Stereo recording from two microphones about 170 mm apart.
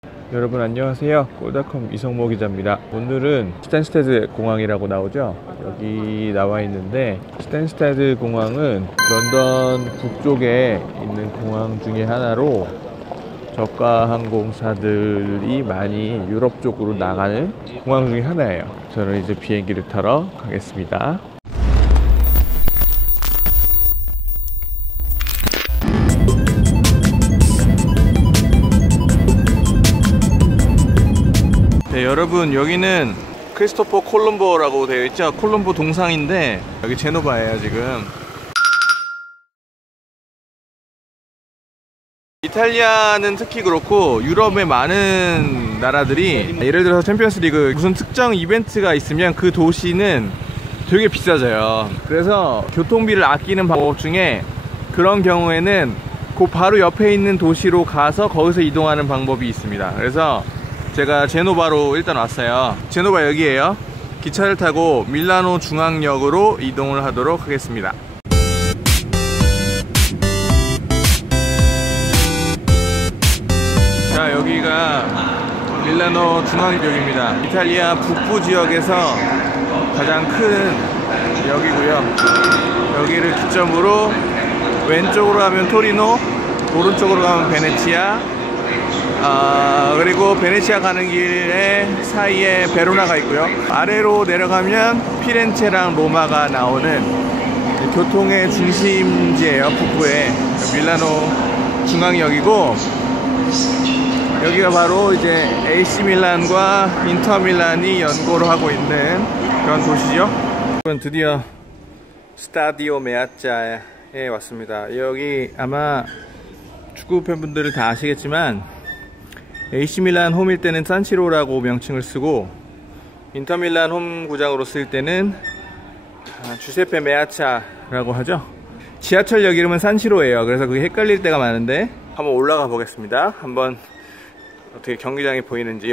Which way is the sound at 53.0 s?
Centre (ahead or behind).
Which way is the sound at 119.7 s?
5° left (ahead or behind).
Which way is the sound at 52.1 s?
20° right (ahead or behind).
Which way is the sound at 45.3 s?
5° left (ahead or behind).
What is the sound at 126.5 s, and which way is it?
Speech, 5° left (ahead or behind).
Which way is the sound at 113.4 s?
10° left (ahead or behind).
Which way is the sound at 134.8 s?
5° left (ahead or behind).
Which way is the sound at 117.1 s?
5° left (ahead or behind).